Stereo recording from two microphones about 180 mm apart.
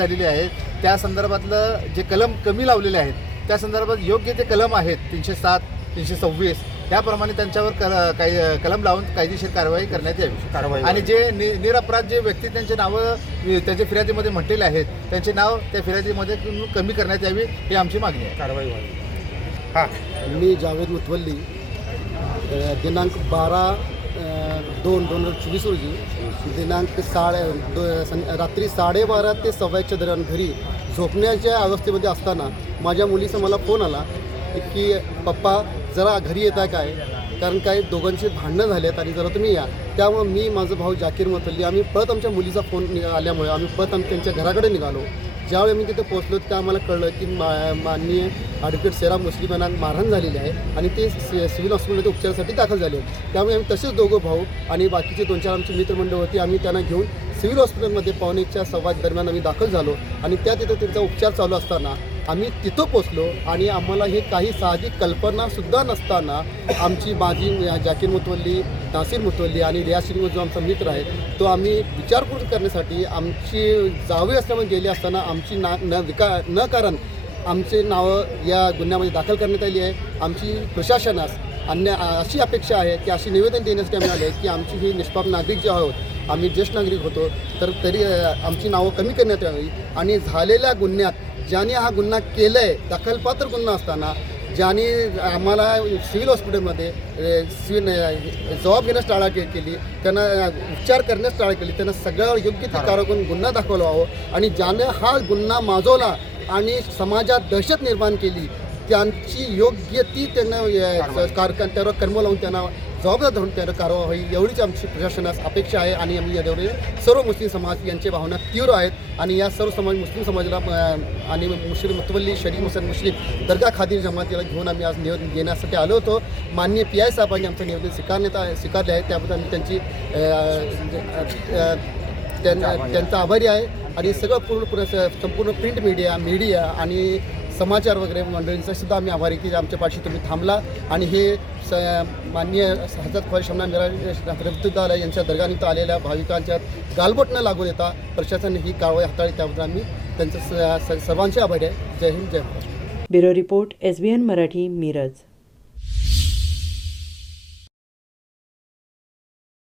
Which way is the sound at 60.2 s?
30° right (ahead or behind).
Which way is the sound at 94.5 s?
30° right (ahead or behind).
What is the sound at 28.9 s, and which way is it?
Speech, 30° right (ahead or behind).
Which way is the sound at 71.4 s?
35° right (ahead or behind).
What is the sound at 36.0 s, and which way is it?
Speech, 25° right (ahead or behind).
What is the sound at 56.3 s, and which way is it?
Speech, 30° right (ahead or behind).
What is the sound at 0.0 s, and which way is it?
Speech, 30° right (ahead or behind).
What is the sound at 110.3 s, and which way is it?
A man's voice, 30° right (ahead or behind).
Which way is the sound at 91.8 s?
30° right (ahead or behind).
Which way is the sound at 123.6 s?
25° right (ahead or behind).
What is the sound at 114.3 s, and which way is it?
Speech, 35° right (ahead or behind).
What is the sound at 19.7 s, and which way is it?
Speech, 20° right (ahead or behind).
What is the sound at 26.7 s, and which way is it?
Speech, 30° right (ahead or behind).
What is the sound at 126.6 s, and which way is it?
Speech, 30° right (ahead or behind).